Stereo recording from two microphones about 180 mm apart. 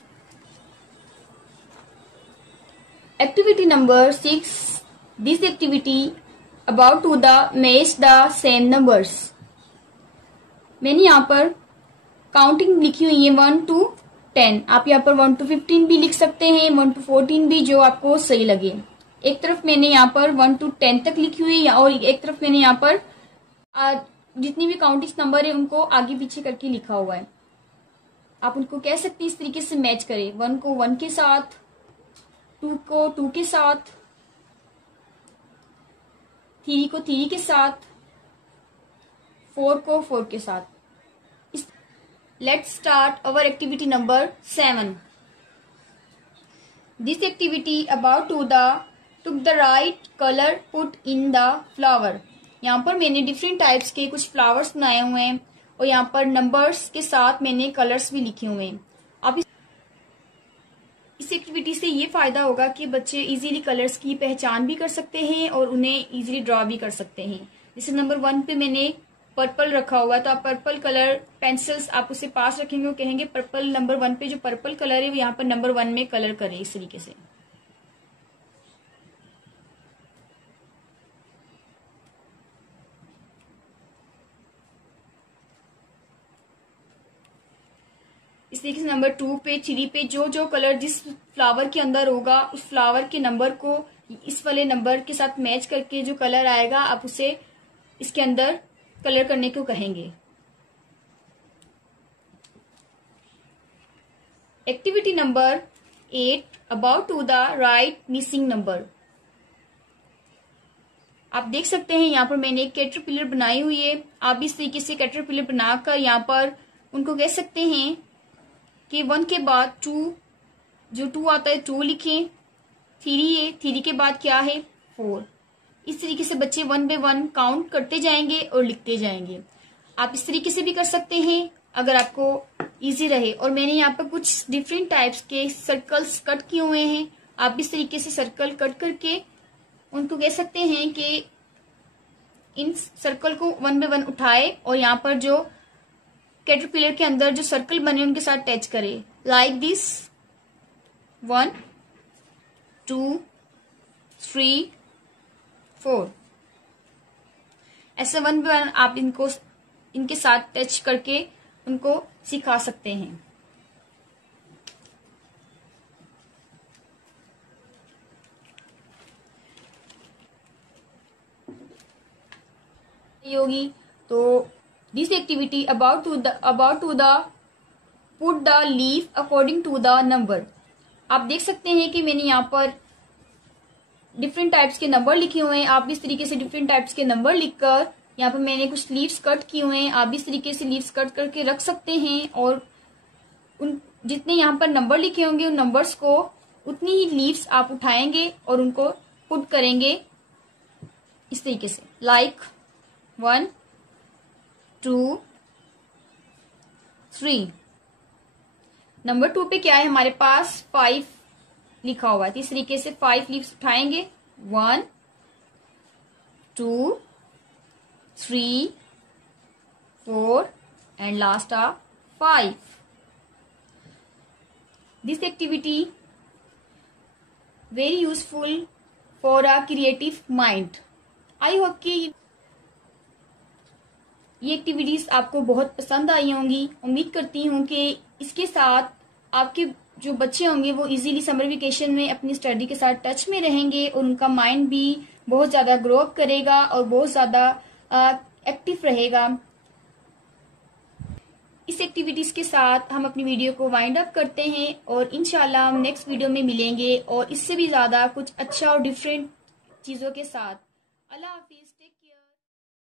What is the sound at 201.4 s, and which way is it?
A woman's voice, 25° right (ahead or behind).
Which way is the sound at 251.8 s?
40° right (ahead or behind).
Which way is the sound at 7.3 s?
75° right (ahead or behind).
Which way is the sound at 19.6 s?
65° right (ahead or behind).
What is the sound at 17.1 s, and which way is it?
A woman's voice, 25° right (ahead or behind).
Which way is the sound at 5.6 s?
30° right (ahead or behind).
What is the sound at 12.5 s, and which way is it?
A woman's voice, 65° right (ahead or behind).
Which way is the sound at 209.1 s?
30° right (ahead or behind).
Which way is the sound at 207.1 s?
20° right (ahead or behind).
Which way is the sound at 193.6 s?
30° right (ahead or behind).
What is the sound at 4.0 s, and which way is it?
A woman's voice, 70° right (ahead or behind).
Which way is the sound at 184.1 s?
25° right (ahead or behind).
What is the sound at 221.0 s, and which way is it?
A woman's voice, 25° right (ahead or behind).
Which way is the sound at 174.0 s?
35° right (ahead or behind).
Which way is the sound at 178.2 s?
30° right (ahead or behind).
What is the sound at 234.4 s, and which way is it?
A woman's voice, 35° right (ahead or behind).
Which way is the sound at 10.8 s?
65° right (ahead or behind).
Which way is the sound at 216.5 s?
30° right (ahead or behind).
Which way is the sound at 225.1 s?
40° right (ahead or behind).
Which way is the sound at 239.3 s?
40° right (ahead or behind).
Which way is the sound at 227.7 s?
35° right (ahead or behind).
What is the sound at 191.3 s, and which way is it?
A woman's voice, 25° right (ahead or behind).